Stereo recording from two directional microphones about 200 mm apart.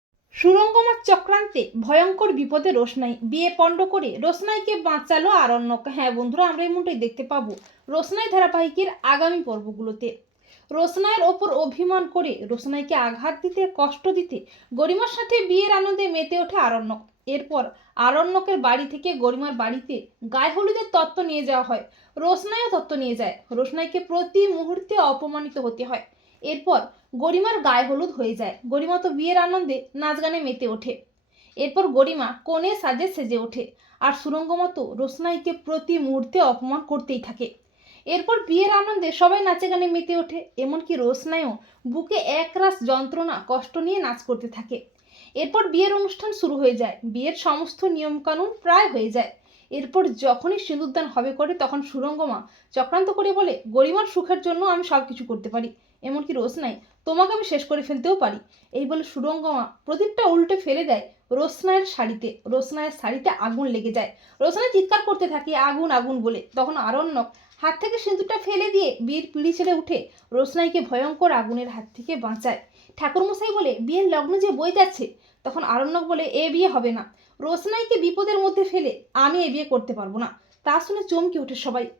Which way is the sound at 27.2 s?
20° right (ahead or behind).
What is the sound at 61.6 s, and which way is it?
Speech, 25° right (ahead or behind).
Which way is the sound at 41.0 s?
20° right (ahead or behind).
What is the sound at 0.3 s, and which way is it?
A woman's voice, 40° right (ahead or behind).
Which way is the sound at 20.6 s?
25° right (ahead or behind).